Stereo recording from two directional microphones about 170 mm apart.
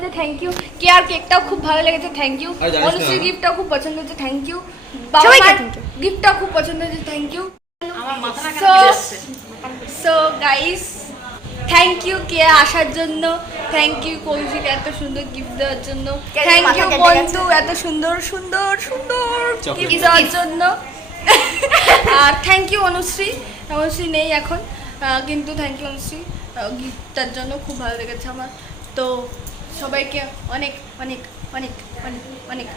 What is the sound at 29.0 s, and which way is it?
A woman's voice, 5° right (ahead or behind).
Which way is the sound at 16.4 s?
5° left (ahead or behind).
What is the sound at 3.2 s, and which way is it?
A woman's voice, 10° left (ahead or behind).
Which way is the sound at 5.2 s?
5° left (ahead or behind).